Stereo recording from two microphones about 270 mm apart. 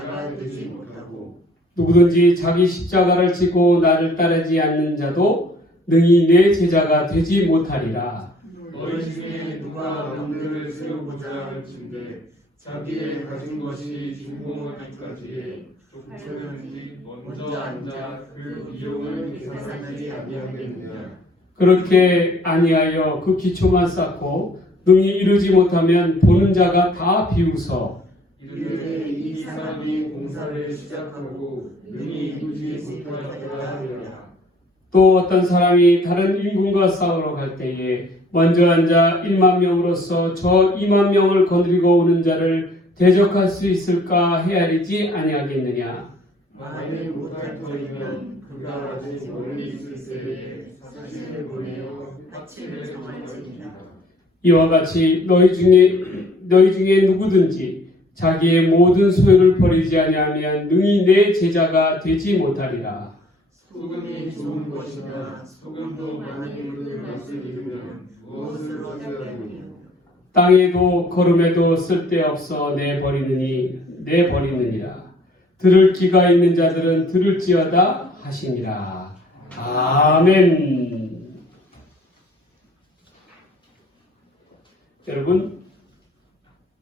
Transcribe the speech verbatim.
누구든지 자기 십자가를 지고 나를 따르지 않는 자도 능히 내 제자가 되지 못하리라. 너희 중에 누가 만들을 세우고자 할진대 자기의 가진 것이 중공하기까지에 독처든지 먼저 앉아 그 비용을 계산하지 아니하겠느냐. 그렇게 아니하여 그 기초만 쌓고 능히 이루지 못하면 보는 자가 다 비웃어 이르되 이 사람이 공사를 시작하고 능히 이루지 못하였다 하리라. 또 어떤 사람이 다른 임금과 싸우러 갈 때에 먼저 앉아 일만 명으로서 저 이만 명을 거느리고 오는 자를 대적할 수 있을까 헤아리지 아니하겠느냐. 만일 못할 터이면 그가 아직 멀리 있을 때에 사신을 보내어 파치를 정하지니라. 이와 같이 너희 중에 너희 중에 누구든지 자기의 모든 소욕을 버리지 아니하면 능히 내 제자가 되지 못하리라. 소금이 좋은 것이나 소금도 많이 묻은 맛을 잃으면 무엇을 얻으리요. 땅에도 거름에도 쓸데없어 내버리느니 내버리느니라. 들을 귀가 있는 자들은 들을지어다 하시니라. 아멘. 여러분,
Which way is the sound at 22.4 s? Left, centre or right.
Left.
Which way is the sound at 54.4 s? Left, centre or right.
Left.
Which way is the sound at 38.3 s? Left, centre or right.
Left.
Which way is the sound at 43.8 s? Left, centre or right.
Left.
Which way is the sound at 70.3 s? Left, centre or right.
Left.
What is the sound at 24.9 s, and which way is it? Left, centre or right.
Speech, left.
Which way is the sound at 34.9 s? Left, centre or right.
Left.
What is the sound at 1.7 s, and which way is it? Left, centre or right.
A man's voice, left.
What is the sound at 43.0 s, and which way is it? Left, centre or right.
Speech, left.